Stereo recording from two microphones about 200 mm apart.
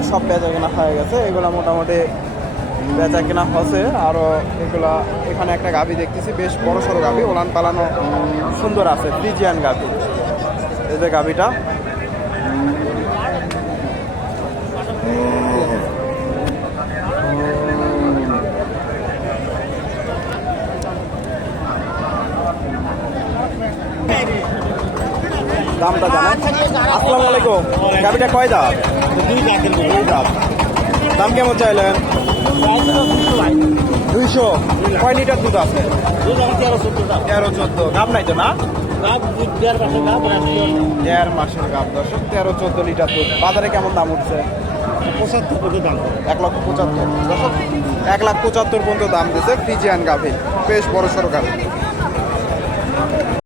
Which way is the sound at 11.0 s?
10° right (ahead or behind).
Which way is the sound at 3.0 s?
10° right (ahead or behind).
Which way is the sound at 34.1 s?
20° right (ahead or behind).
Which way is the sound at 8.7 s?
10° right (ahead or behind).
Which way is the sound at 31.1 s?
Centre (ahead or behind).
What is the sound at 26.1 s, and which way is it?
Speech, 15° left (ahead or behind).